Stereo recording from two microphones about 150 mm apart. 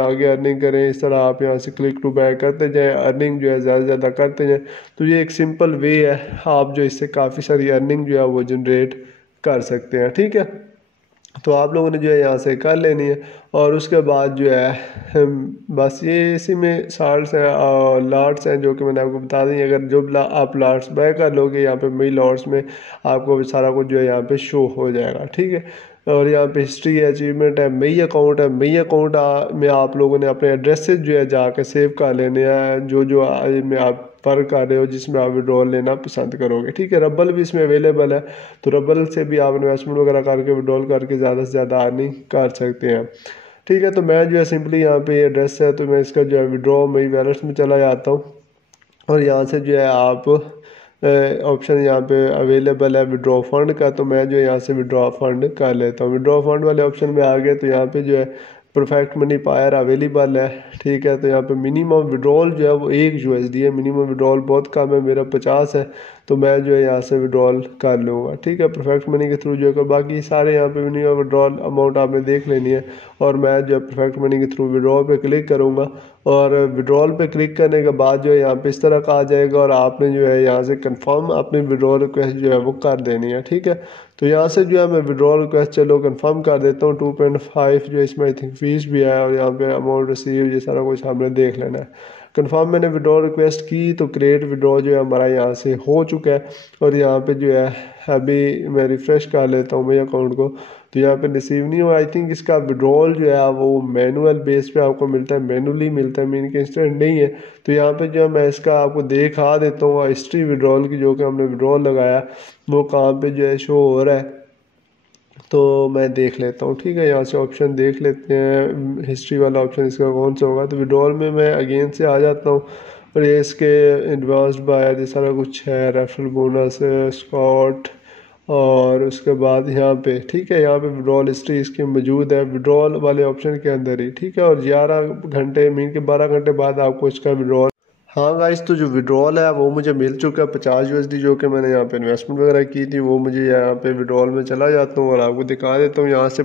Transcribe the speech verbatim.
आगे अर्निंग करें। इस तरह आप यहाँ से क्लिक टू बैक करते जाएं, अर्निंग जो है ज़्यादा से ज़्यादा करते जाएं। तो ये एक सिंपल वे है, आप जो इससे काफ़ी सारी अर्निंग जो है वो जनरेट कर सकते हैं। ठीक है, तो आप लोगों ने जो है यहाँ से कर लेनी है और उसके बाद जो है बस ये इसी में शार्ट्स हैं और लॉट्स हैं जो कि मैंने आपको बता दी। अगर जो आप लॉट्स बाय कर लोगे यहाँ पे मेरी लॉट्स में आपको सारा कुछ जो है यहाँ पे शो हो जाएगा। ठीक है, और यहाँ पे हिस्ट्री है, अचीवमेंट है, मई अकाउंट है। मई अकाउंट में आप लोगों ने अपने एड्रेसेस जो है जाके सेव कर लेने हैं जो जो में आप वर्क कर रहे हो, जिसमें आप विड्रॉल लेना पसंद करोगे। ठीक है, रबल भी इसमें अवेलेबल है, तो रबल से भी आप इन्वेस्टमेंट वगैरह करके विड्रॉल करके ज़्यादा से ज़्यादा अर्निंग कर सकते हैं। ठीक है, तो मैं जो है सिंपली यहाँ पे एड्रेस है तो मैं इसका जो है विड्रॉ मई वैलेट्स में चला जाता हूँ और यहाँ से जो है आप ऑप्शन यहाँ पे अवेलेबल है विड्रॉ फंड का, तो मैं जो यहाँ से विड्रॉ फंड कर लेता हूँ। विड्रॉ फंड वाले ऑप्शन में आ गए तो यहाँ पे जो है परफेक्ट मनी पायर अवेलेबल है। ठीक है, तो यहाँ पे मिनिमम विड्रॉल जो है वो एक यूएसडी है, मिनिमम विड्रॉल बहुत कम है, मेरा पचास है, तो मैं जो है यहाँ से विड्रॉल कर लूँगा। ठीक है, परफेक्ट मनी के थ्रू जो है, बाकी सारे यहाँ पे मिनिमम विड्रॉल अमाउंट आपने देख लेनी है और मैं जो है परफेक्ट मनी के थ्रू विड्रॉल पे क्लिक करूँगा और विड्रॉल पे क्लिक करने के बाद जो है यहाँ पे इस तरह का आ जाएगा और आपने जो है यहाँ से कंफर्म अपनी विड्रॉल रिक्वेस्ट जो है वो कर देनी है। ठीक है, तो यहाँ से जो है मैं विड्रॉल रिक्वेस्ट चलो कंफर्म कर देता हूँ। टू पॉइंट फाइव जो इसमें आई थिंक फीस भी है और यहाँ पे अमाउंट रिसीव ये सारा कुछ हमने देख लेना है। कंफर्म मैंने विड्रॉल रिक्वेस्ट की तो क्रिएट विड्रॉ जो है हमारा यहाँ से हो चुका है और यहाँ पे जो है अभी मैं रिफ़्रेश कर लेता हूँ मेरे अकाउंट को, तो यहाँ पे रिसीव नहीं हुआ। आई थिंक इसका विड्रॉल जो है वो मैनुअल बेस पे आपको मिलता है, मैनुअली मिलता है, मीन के इंस्टेंट नहीं है। तो यहाँ पे जो है मैं इसका आपको दिखा देता हूँ हिस्ट्री विड्रॉल की, जो कि हमने विड्रॉल लगाया वो कहाँ पे जो है शो हो रहा है, तो मैं देख लेता हूँ। ठीक है, यहाँ से ऑप्शन देख लेते हैं, हिस्ट्री वाला ऑप्शन इसका कौन सा होगा। तो विड्रॉल में मैं अगेन से आ जाता हूँ और ये इसके एडवांस्ड बायर ये सारा कुछ है, रेफरल बोनस, स्कॉट और उसके बाद यहाँ पे ठीक है यहाँ पे विड्रॉल हिस्ट्री इसकी मौजूद है विड्रॉल वाले ऑप्शन के अंदर ही। ठीक है, और ग्यारह घंटे मीन के बारह घंटे बाद आपको इसका विड्रॉल, हाँ गाइस, तो जो विड्रॉल है वो मुझे मिल चुका है पचास यूएसडी जो कि मैंने यहाँ पे इन्वेस्टमेंट वगैरह की थी, वो मुझे यहाँ पे विड्रॉल में चला जाता हूँ और आपको दिखा देता हूँ यहाँ से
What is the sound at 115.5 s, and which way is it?
Speech, 40° left (ahead or behind).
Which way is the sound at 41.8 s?
40° left (ahead or behind).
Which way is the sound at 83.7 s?
35° left (ahead or behind).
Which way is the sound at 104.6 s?
40° left (ahead or behind).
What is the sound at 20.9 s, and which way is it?
A man's voice, 45° left (ahead or behind).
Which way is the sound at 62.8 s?
40° left (ahead or behind).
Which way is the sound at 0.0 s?
35° left (ahead or behind).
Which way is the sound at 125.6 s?
45° left (ahead or behind).